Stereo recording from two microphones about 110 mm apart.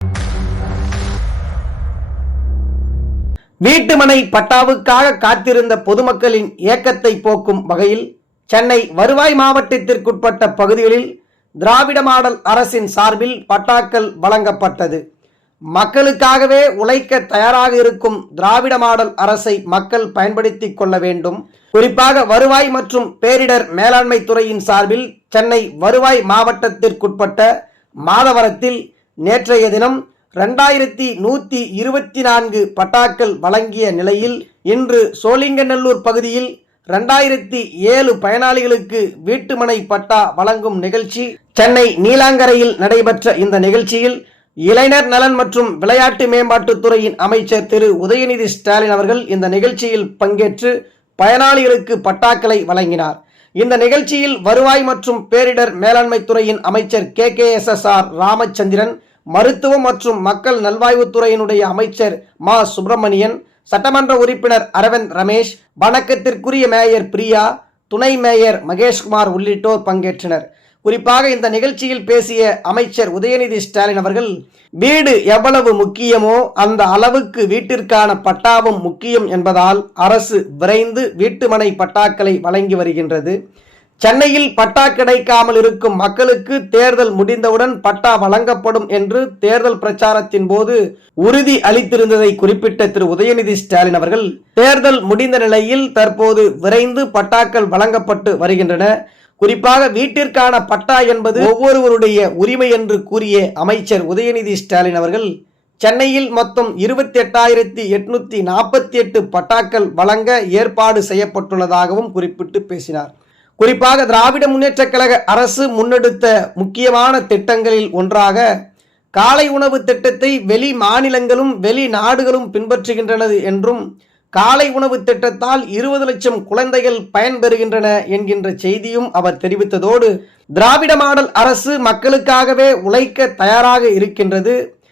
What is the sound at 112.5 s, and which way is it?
A man's voice, centre (ahead or behind).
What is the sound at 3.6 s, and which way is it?
A woman's voice, 20° left (ahead or behind).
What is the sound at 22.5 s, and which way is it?
Speech, 15° left (ahead or behind).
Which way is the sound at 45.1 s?
10° left (ahead or behind).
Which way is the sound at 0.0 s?
Centre (ahead or behind).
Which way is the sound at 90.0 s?
15° left (ahead or behind).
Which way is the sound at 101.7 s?
Centre (ahead or behind).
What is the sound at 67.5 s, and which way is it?
Speech, 10° left (ahead or behind).